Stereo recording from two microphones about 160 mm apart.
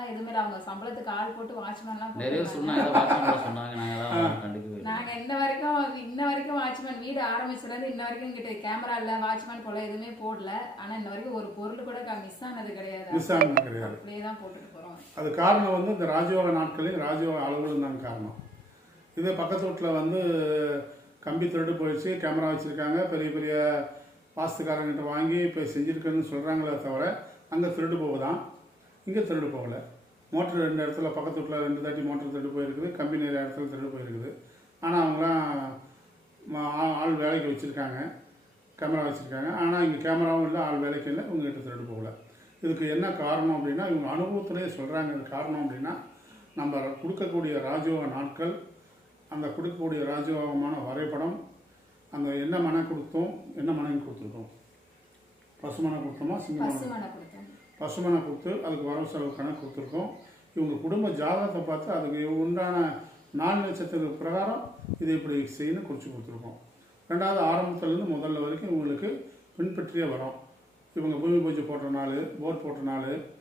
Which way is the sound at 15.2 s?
20° right (ahead or behind).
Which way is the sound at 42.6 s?
15° right (ahead or behind).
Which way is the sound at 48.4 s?
15° right (ahead or behind).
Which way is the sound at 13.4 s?
60° right (ahead or behind).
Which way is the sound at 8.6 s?
30° left (ahead or behind).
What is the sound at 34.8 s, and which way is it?
Speech, 20° right (ahead or behind).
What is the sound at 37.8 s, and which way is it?
Speech, 20° right (ahead or behind).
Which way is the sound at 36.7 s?
20° right (ahead or behind).